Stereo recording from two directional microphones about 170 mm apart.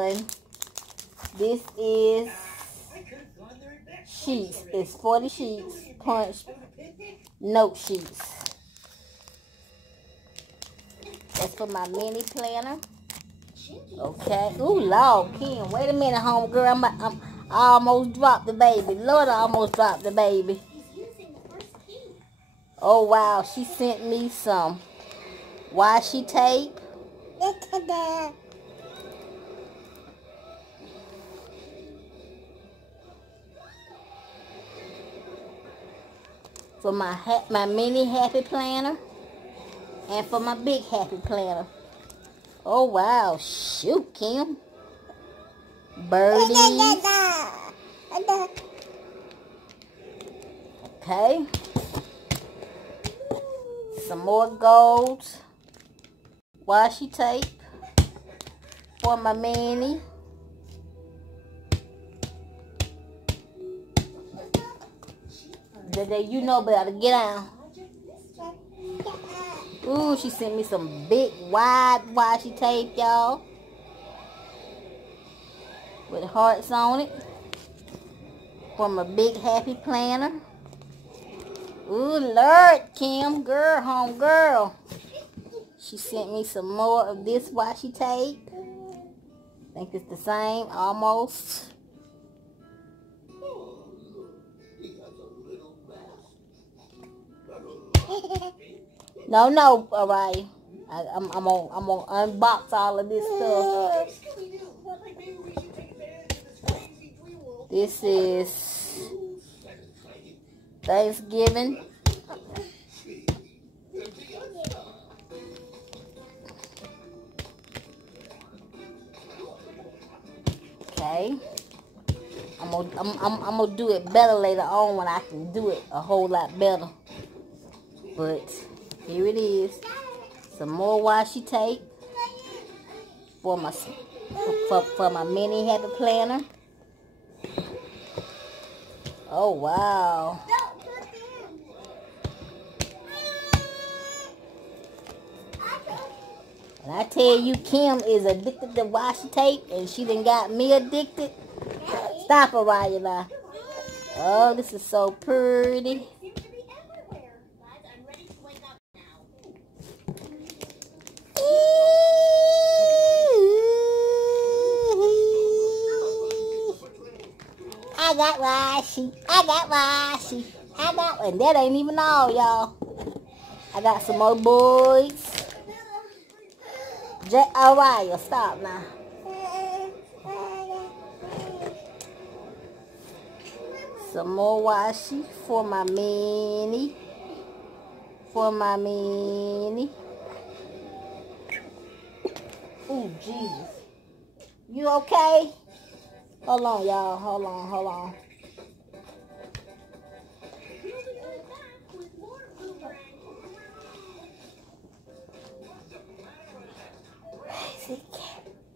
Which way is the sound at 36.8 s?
Centre (ahead or behind).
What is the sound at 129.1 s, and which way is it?
Speech, 10° right (ahead or behind).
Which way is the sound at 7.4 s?
Centre (ahead or behind).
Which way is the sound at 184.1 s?
5° right (ahead or behind).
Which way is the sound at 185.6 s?
Centre (ahead or behind).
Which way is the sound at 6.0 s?
15° right (ahead or behind).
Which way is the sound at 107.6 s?
5° right (ahead or behind).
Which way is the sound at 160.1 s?
60° left (ahead or behind).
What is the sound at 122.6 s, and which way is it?
Speech, centre (ahead or behind).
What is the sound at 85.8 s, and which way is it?
Speech, centre (ahead or behind).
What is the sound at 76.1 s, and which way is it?
Speech, centre (ahead or behind).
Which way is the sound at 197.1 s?
Centre (ahead or behind).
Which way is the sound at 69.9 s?
5° right (ahead or behind).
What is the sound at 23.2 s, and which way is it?
A woman's voice, 5° right (ahead or behind).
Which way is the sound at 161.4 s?
Centre (ahead or behind).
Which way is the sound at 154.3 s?
10° right (ahead or behind).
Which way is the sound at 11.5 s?
10° right (ahead or behind).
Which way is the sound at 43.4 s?
25° left (ahead or behind).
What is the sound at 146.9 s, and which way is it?
Speech, 10° right (ahead or behind).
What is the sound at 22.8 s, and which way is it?
A woman's voice, centre (ahead or behind).